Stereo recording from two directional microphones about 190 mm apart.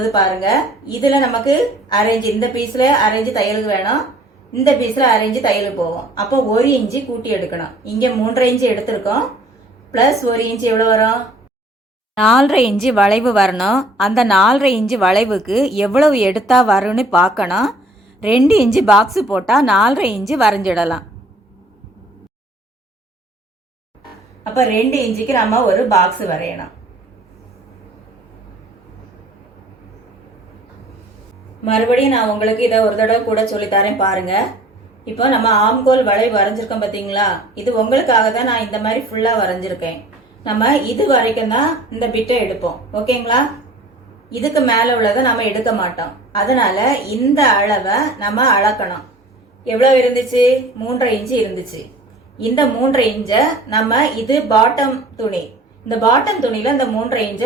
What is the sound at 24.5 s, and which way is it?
A woman's voice, 15° left (ahead or behind).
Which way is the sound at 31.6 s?
30° left (ahead or behind).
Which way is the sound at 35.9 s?
20° left (ahead or behind).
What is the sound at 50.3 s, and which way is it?
A woman's voice, 20° left (ahead or behind).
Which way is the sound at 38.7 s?
15° left (ahead or behind).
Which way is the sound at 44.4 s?
15° left (ahead or behind).